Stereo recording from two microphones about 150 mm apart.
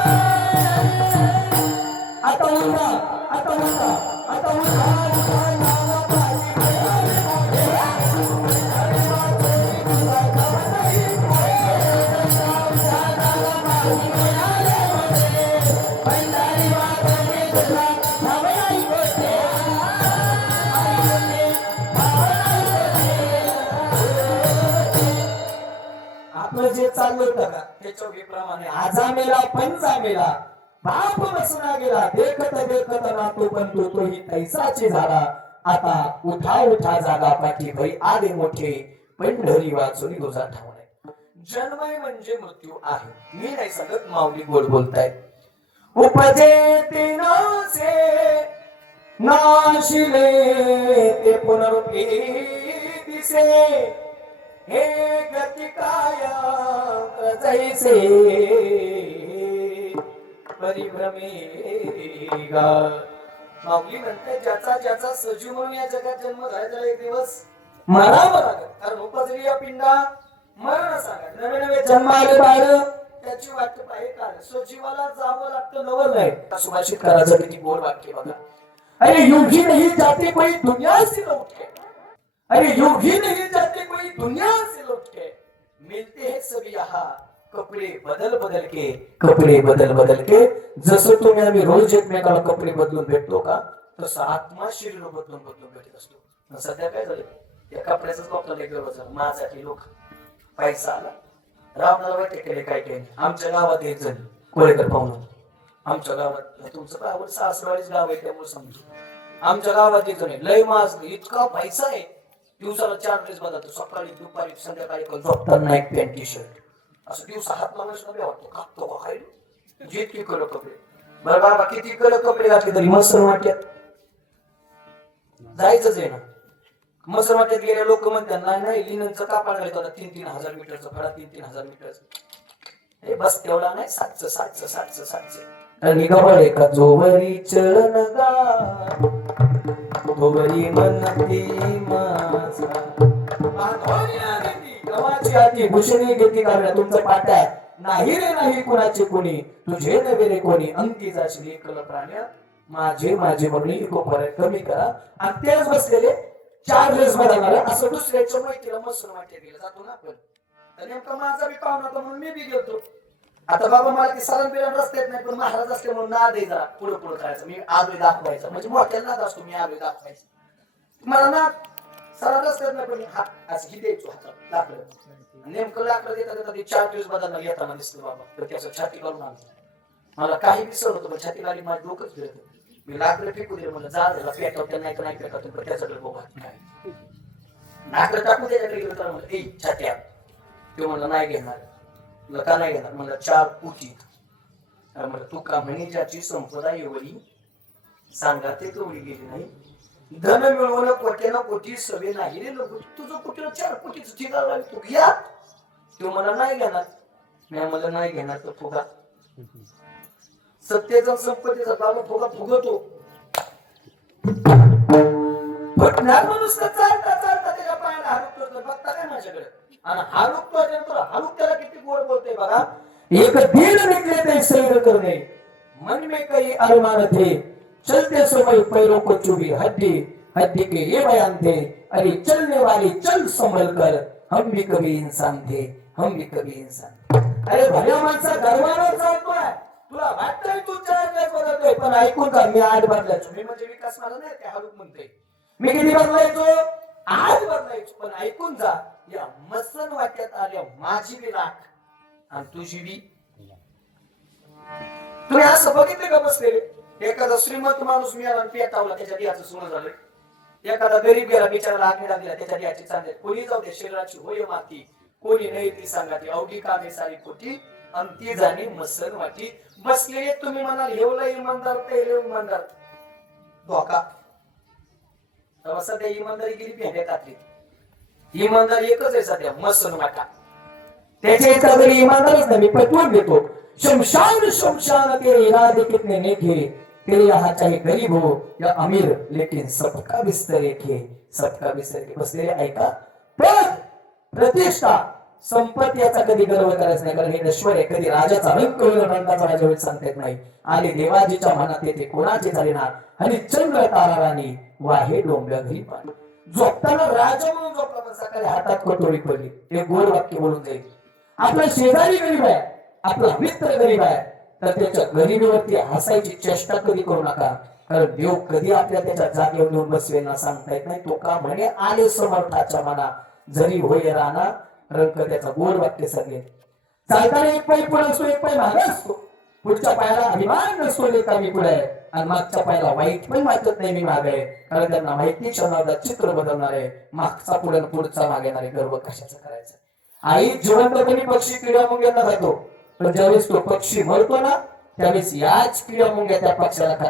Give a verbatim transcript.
आता म्हणता आता म्हणता आता म्हणता आपलं जे चाललं होतं ना त्याच्याप्रमाणे आजामेला पंचामेला बाप बसना गेला देखत देखत नातो पण तो तोही तैसाचे झाला आता उठा उठा जागा पाठी भाई आले मोठे पंढरी वाचून गोजा ठावणे जन्म म्हणजे मृत्यू आहे मी नाही सांगत माऊली गोड बोलतायत उपजे ते नासे नाशिले ते पुनरुत्ती दिसे हे गती काय जैसे परिभ्रमेगा माऊली म्हणते ज्याचा ज्याचा सजीव म्हणून या जगात जन्म झाला एक दिवस मरावं लागेल कारण उपजली या पिंडा मरण सांगा नवे नवे जन्म आले बाहेर त्याची वाट पाहिजे काल सजीवाला जावं लागतं नवल नाही सुभाषित करायचं किती गोड वाक्य बघा अरे युगी नहीं जाते कोई दुनिया से लौट के अरे युगी नहीं जाते कोई दुनिया से लौट के मिलते हैं सभी यहाँ कपडे बदल बदल के कपडे बदल बदल के जसं तुम्ही आम्ही रोज एकमेकाला कपडे बदलून भेटतो का तसं आत्मा शरीर बदलून बदलून भेटत असतो सध्या काय झालं या कपड्याचाच वापरला एक व्यवहार माझ्यासाठी लोक पैसा आला रावणाला वाटते केले काय काय आमच्या गावात एक जण कोळेकर पाहुणा आमच्या गावात तुमचं गाव सासरवाडीच गाव आहे त्यामुळे समजू आमच्या गावात एक जण लय मास इतका पैसा आहे दिवसाला चार ड्रेस बदलतो सकाळी दुपारी संध्याकाळी झोपताना एक पॅन्ट टी शर्ट असं दिवसा हात माणूस नव्हे वाटतो कापतो काय जितकी कलर कपडे बरं बाबा किती कलर कपडे घातले तरी मसर वाट्यात जायचंच आहे ना मसर वाट्यात गेले लोक म्हणतात नाही नाही लिननचं कापड घालतो तीन तीन हजार मीटरचं फळा तीन तीन हजार मीटरचं हे बस तेवढा नाही सातचं सातचं सातचं सातचं आणि गवळे का जोवरी चरण गा जोवरी मनती माझा गव्हाची आजी भूषणी घेतली काढल्या तुमचं पाट्या नाही रे नाही कुणाचे कोणी तुझे नव्हे रे कोणी अंकी जाशील एकल प्राण्या माझे माझे म्हणून इको फरक कमी करा आणि तेच बसलेले चार ड्रेस बदलणारे असं दुसऱ्याच्या माहितीला मस्त वाटते गेलं जातो ना आपण तर नेमका माझा बी पाहुणा होता म्हणून मी बी गेलतो आता बाबा मला ते सरण बिरण रस्त्यात नाही पण महाराज असले म्हणून नाद आहे जरा पुढे पुढे करायचं मी आलोय दाखवायचं म्हणजे मोठ्याला नाद असतो मी आलोय दाखवायचं मला नाद सरण रस्त्यात नाही पण हात असं द्यायचो हातात लाकडं नेमकं लाकडं देता देता ते चार दिवस बदलला येताना दिसतो बाबा तर त्याचं छाती करून आणतो मला काही विसरलं होतं, छाती लागली, माझं डोकंच फिरत. मी लाकडं फेकू दिलं, म्हणलं जा त्याला पेटवत्या नाही तर नाही पेटवत, पण त्याच्याकडे बघा काय लाकडं टाकून त्याच्याकडे गेलं तर म्हणलं ए छात्या. तो म्हणलं नाही घेणार. म्हणलं का नाही घेणार? म्हणलं चार पुती. म्हणलं तू का म्हणे ज्याची संपदा एवढी सांगा ते कवळी गेली नाही, धन मिळवणं कोट्यानं कोटी सवे नाही रे लोक, तुझं कुठे चार कोटीच ठिकाण लागली तू घ्या. तो मला नाही घेणार. मी मला नाही घेणार तर फुगा. सत्तेचा संपत्तीचा बाबा फुगा फुगतो. पटणार माणूस का चालता चालता त्याच्या पायाला हारुकतो. बघता काय माझ्याकडे आणि हारुकतो त्यानंतर हारुक त्याला किती गोड बोलते बघा. एक दिन निकले थे सैर करने, मन में कई अरमान थे, चलते समय पैरों को चुभी हड्डी, हड्डी के ये बयान थे, अरे चलने वाली चल संभल कर, हम भी कभी इंसान थे, हम भी कभी इंसान. अरे भल्या माणसा गर्वानं चालतोय, तुला वाटतंय तू चार लाख बदलतोय, पण ऐकून का मी आठ बदलायचो. मी म्हणजे विकास मला नाही ते हारुक म्हणते. मी किती बदलायचो? आठ बदलायचो. पण ऐकून जा, या मसन वाट्यात आल्या माझी बी लाख आणि तुझी बी. तुम्ही असं बघितलं का बसलेले? एखादा श्रीमंत माणूस मिळाला पेटावला, त्याच्या देहाचं सोनं झालं. एखादा गरीब गेला, बिचाराला आग्नी लागला, त्याच्या देहाची चांदे. कोणी जाऊ दे शरीराची होय माती, कोणी नाही ती सांगाती, अवघी कामे सारी खोटी आणि ती जाणी मसन वाटी. बसलेले तुम्ही म्हणाल एवढा इमानदार ते इमानदार धोका. सध्या इमानदारी गेली भेंड्या कातली. इमानदार एकच आहे सध्या, मसन वाटा. त्याच्या इतका तरी इमानदारच नाही. मी पटवून देतो, शमशान शमशान तेरे इरादे कितने नेके, तेरे यहाँ चाहे गरीब हो या अमीर, लेकिन सबका बिस्तर एक है, सबका बिस्तर एक. बसलेले ऐका, पद प्रतिष्ठा संपत्ती याचा कधी गर्व करायचा नाही, कारण हे नश्वर आहे. कधी राजाचा रंग रंगाचा राजा होईल सांगता येत नाही. आणि देवाजीच्या मनात येते कोणाचे झाले ना, आणि चंद्र तारा राणी वाहे डोंबल्या घरी पाणी. झोपताना राजा म्हणून झोपला, पण सकाळी हातात कटोरी पडली. ते गोड वाक्य बोलून जाईल. आपला शेजारी गरीब आहे, आपला मित्र गरीब आहे, तर त्याच्या गरिबीवरती हसायची चेष्टा कधी करू नका, कारण देव कधी आपल्या त्याच्या जागेवर येऊन बसवेल ना सांगता येत नाही. तो का म्हणे आले समर्थाच्या मना, जरी होय राणा रंग त्याचा गोड वाक्य सगळे. चालताना एक पाय पुढे असतो, एक पाय मागे असतो. पुढच्या पायाला अभिमान नसतो लेखा मी पुढे आहे, आणि मागच्या पायाला वाईट पण वाटत नाही मी मागे आहे, कारण त्यांना माहिती क्षणाला चित्र बदलणार आहे. मागचा पुढे पुढचा मागेणारे गर्व कशाचा करायचा. आई जिवंतपणी पक्षी किड्या मुंग्यांना जातो, पण ज्यावेळेस तो पक्षी मरतो ना, त्यावेळेस याच किड्या मुंग्या त्या पक्षाला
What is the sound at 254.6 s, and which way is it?
Music, 20° right (ahead or behind).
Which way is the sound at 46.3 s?
35° left (ahead or behind).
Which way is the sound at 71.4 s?
35° left (ahead or behind).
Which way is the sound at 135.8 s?
35° left (ahead or behind).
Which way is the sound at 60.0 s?
35° left (ahead or behind).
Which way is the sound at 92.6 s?
35° left (ahead or behind).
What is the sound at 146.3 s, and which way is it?
Speech, 35° left (ahead or behind).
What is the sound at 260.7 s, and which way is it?
Speech, 40° left (ahead or behind).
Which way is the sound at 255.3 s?
40° left (ahead or behind).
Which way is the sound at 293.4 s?
35° left (ahead or behind).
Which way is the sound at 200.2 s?
35° left (ahead or behind).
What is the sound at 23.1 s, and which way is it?
Music, 35° left (ahead or behind).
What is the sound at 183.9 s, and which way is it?
Speech, 40° left (ahead or behind).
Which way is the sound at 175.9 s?
35° left (ahead or behind).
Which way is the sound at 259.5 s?
Centre (ahead or behind).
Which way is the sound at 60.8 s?
35° left (ahead or behind).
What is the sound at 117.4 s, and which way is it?
Speech, 35° left (ahead or behind).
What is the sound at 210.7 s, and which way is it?
A man's voice, 35° left (ahead or behind).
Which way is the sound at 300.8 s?
35° left (ahead or behind).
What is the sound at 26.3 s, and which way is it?
A man's voice, 40° left (ahead or behind).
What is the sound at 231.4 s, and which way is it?
A man's voice, 35° left (ahead or behind).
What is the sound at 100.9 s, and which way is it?
Speech, 35° left (ahead or behind).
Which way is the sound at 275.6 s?
40° left (ahead or behind).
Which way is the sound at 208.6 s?
35° left (ahead or behind).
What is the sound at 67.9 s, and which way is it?
Singing, 35° left (ahead or behind).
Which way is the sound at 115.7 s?
35° left (ahead or behind).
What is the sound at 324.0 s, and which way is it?
A woman's voice, 35° left (ahead or behind).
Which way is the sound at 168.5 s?
35° left (ahead or behind).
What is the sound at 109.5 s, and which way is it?
Speech, 35° left (ahead or behind).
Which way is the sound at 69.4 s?
35° left (ahead or behind).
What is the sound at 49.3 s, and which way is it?
Singing, 35° left (ahead or behind).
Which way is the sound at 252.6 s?
35° left (ahead or behind).